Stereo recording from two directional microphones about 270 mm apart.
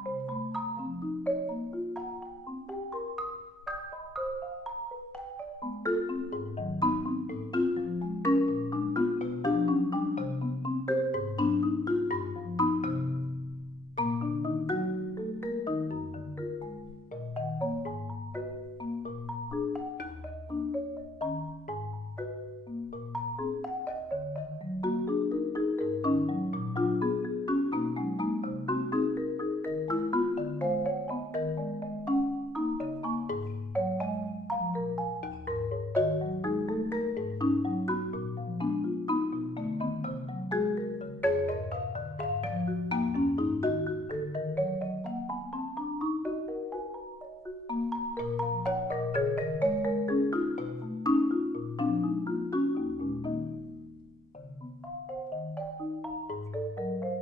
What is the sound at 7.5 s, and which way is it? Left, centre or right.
Music, centre.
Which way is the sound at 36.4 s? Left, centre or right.
Centre.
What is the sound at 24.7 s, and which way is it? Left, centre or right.
Music, centre.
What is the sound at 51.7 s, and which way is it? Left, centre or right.
Marimba, centre.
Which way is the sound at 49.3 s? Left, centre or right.
Centre.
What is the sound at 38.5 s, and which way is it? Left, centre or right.
Music, centre.